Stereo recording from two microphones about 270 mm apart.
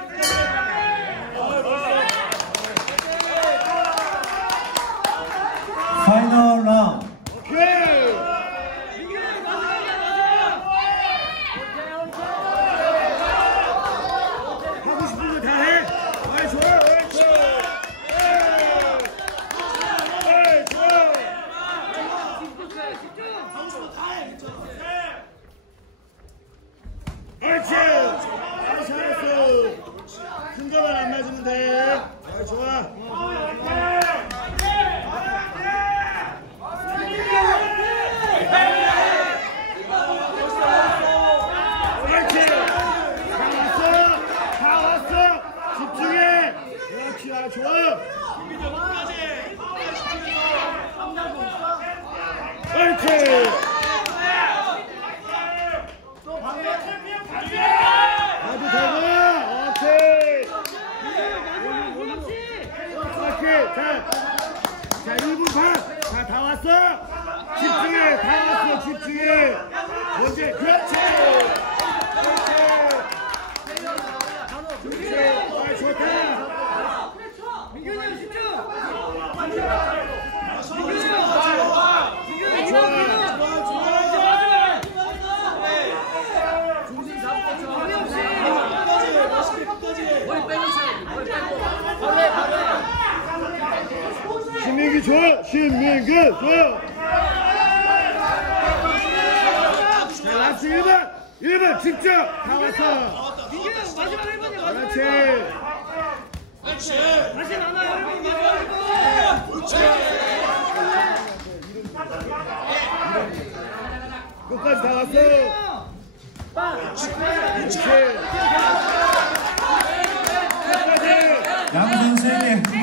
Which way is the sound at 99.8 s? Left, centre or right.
Left.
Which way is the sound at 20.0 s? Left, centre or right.
Left.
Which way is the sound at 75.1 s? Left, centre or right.
Left.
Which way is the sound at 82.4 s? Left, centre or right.
Left.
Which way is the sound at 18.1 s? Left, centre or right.
Left.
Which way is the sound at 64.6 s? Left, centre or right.
Left.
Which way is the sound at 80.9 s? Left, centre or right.
Left.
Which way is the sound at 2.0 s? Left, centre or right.
Left.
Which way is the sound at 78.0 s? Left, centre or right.
Left.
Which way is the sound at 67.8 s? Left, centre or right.
Left.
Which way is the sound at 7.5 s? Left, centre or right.
Left.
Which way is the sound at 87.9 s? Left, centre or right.
Left.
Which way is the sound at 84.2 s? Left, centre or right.
Left.